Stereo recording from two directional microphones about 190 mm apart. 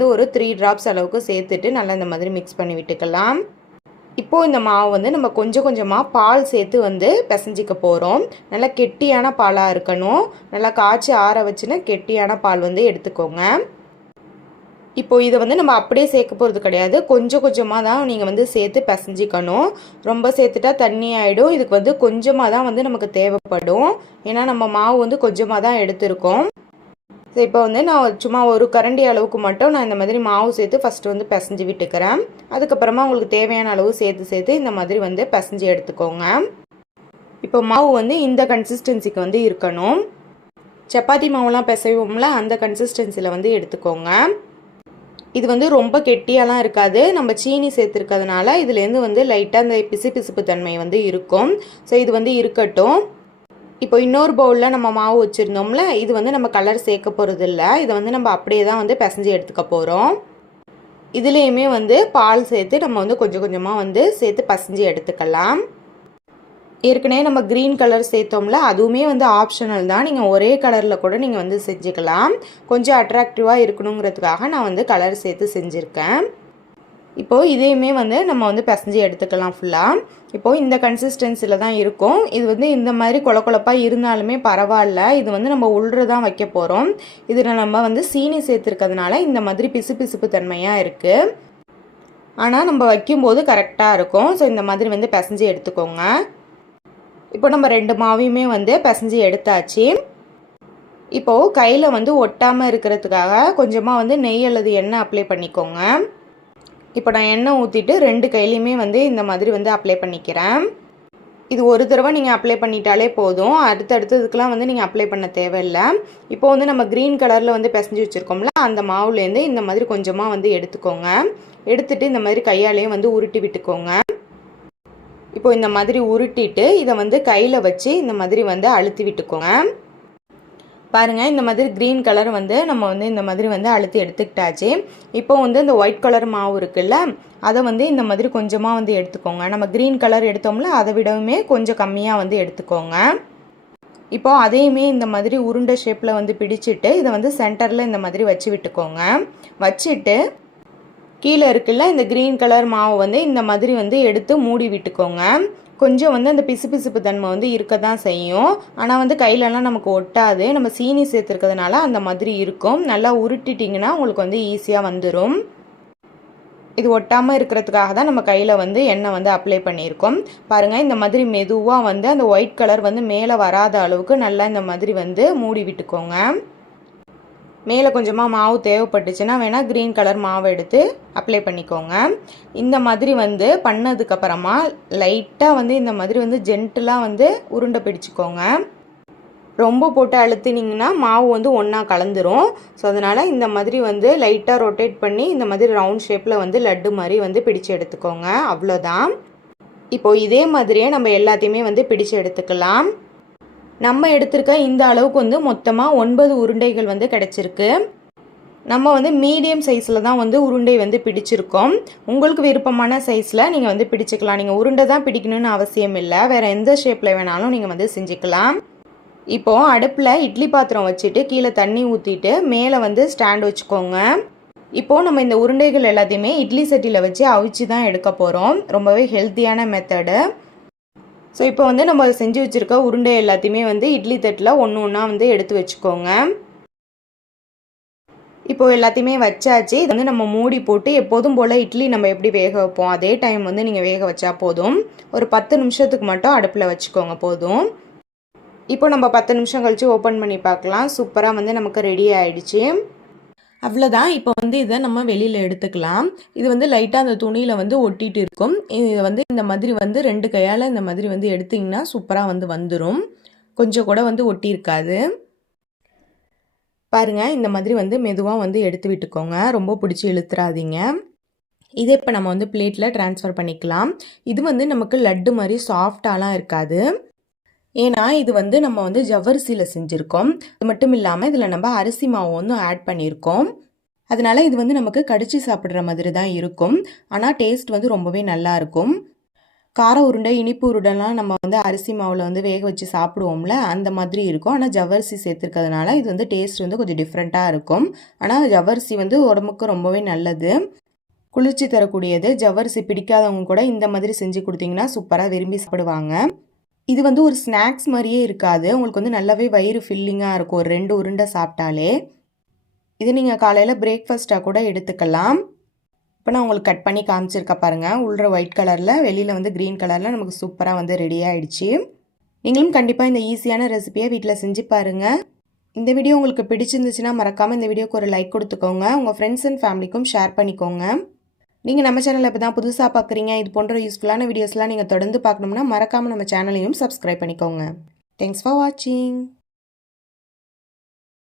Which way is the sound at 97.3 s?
25° left (ahead or behind).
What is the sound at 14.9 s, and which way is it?
Speech, 25° left (ahead or behind).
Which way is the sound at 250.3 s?
20° left (ahead or behind).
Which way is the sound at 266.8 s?
20° left (ahead or behind).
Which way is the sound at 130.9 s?
20° left (ahead or behind).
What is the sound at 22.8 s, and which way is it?
Speech, 25° left (ahead or behind).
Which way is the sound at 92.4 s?
20° left (ahead or behind).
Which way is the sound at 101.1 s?
20° left (ahead or behind).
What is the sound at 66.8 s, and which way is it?
Speech, 25° left (ahead or behind).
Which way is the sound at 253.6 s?
35° left (ahead or behind).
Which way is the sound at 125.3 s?
20° left (ahead or behind).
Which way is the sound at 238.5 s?
20° left (ahead or behind).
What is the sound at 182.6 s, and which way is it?
A woman's voice, 20° left (ahead or behind).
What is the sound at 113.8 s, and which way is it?
Speech, 20° left (ahead or behind).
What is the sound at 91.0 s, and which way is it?
A woman's voice, 25° left (ahead or behind).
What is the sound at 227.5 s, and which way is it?
A woman's voice, 20° left (ahead or behind).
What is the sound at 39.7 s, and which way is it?
Speech, 5° left (ahead or behind).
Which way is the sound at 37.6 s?
20° left (ahead or behind).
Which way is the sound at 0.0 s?
20° left (ahead or behind).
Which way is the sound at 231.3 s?
25° left (ahead or behind).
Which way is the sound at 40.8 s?
25° left (ahead or behind).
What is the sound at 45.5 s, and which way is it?
Speech, 20° left (ahead or behind).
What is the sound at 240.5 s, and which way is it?
A woman's voice, 20° left (ahead or behind).